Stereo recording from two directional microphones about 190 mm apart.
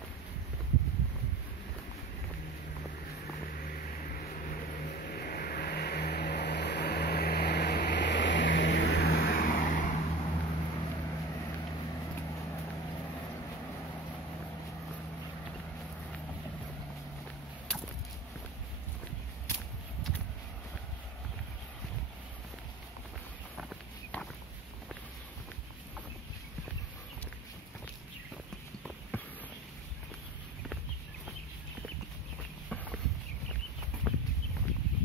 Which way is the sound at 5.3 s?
50° left (ahead or behind).